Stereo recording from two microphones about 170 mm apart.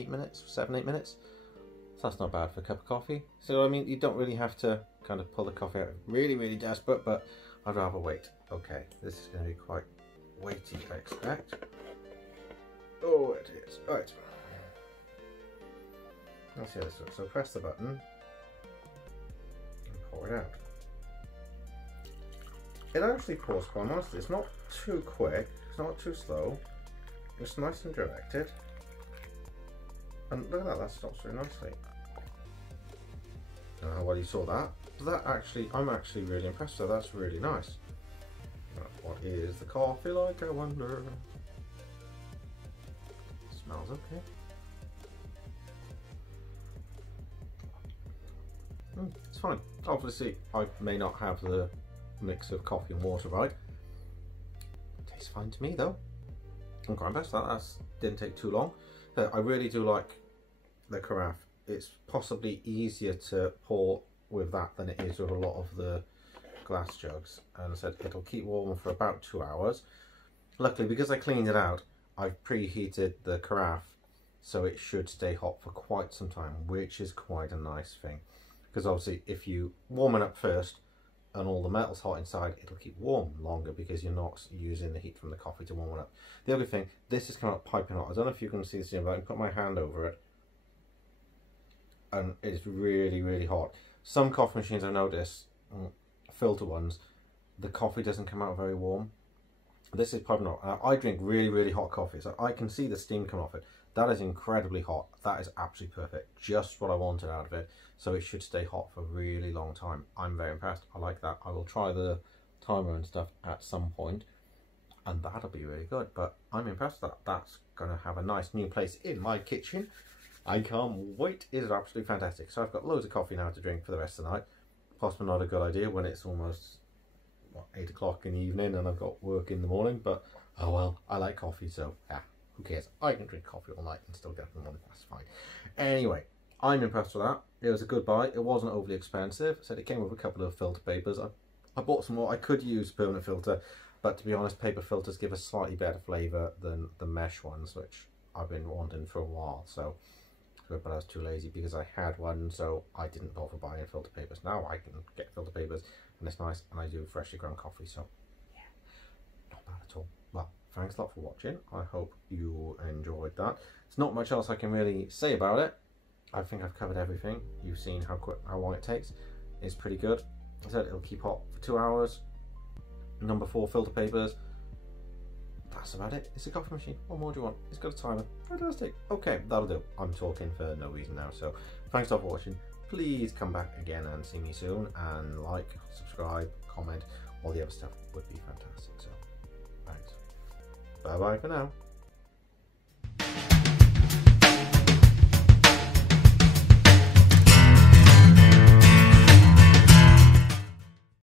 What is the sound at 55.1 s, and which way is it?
Speech, 25° left (ahead or behind).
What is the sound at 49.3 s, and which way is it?
Speech, 20° left (ahead or behind).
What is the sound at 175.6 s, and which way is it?
Speech, 25° left (ahead or behind).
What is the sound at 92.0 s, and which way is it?
Speech, 30° left (ahead or behind).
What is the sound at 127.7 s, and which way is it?
Speech, 20° left (ahead or behind).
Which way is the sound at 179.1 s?
25° left (ahead or behind).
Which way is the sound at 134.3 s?
25° left (ahead or behind).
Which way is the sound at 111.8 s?
25° left (ahead or behind).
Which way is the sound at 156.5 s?
25° left (ahead or behind).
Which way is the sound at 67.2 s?
20° left (ahead or behind).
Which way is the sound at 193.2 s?
Centre (ahead or behind).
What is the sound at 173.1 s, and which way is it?
Speech, 25° left (ahead or behind).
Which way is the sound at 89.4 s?
30° left (ahead or behind).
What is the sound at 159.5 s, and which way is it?
Speech, 25° left (ahead or behind).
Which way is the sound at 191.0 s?
25° left (ahead or behind).